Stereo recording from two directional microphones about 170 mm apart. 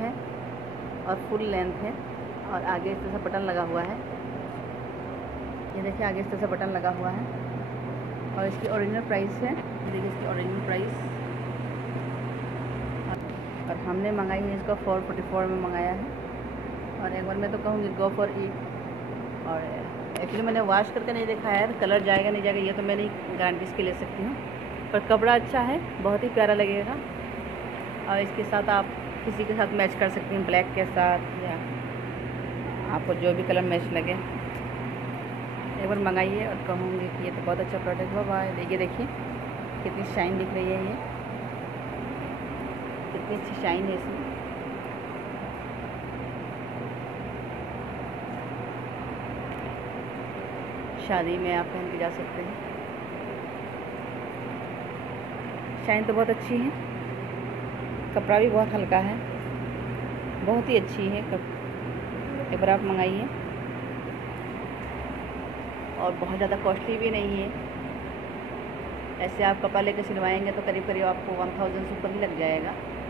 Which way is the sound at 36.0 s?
Centre (ahead or behind).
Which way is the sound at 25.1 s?
5° right (ahead or behind).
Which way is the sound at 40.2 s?
15° right (ahead or behind).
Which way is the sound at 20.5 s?
15° right (ahead or behind).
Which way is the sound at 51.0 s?
10° right (ahead or behind).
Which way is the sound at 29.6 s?
20° right (ahead or behind).